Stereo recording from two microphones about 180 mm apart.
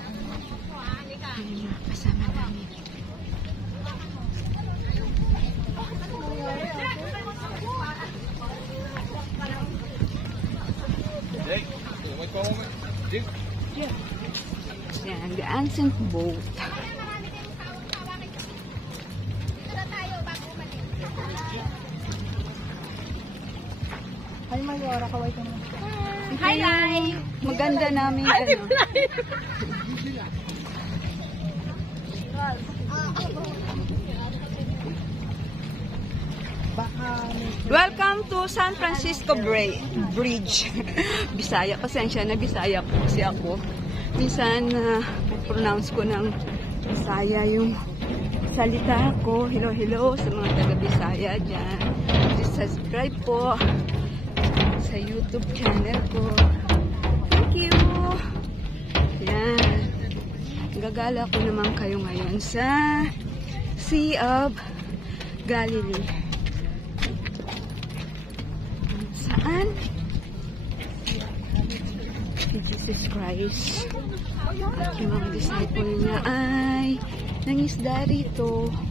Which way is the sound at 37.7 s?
Centre (ahead or behind).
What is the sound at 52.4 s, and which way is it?
Speech, centre (ahead or behind).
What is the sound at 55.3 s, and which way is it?
A woman's voice, centre (ahead or behind).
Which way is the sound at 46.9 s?
15° right (ahead or behind).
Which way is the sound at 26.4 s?
5° right (ahead or behind).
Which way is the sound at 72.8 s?
10° right (ahead or behind).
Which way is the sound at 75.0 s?
5° right (ahead or behind).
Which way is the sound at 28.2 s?
10° right (ahead or behind).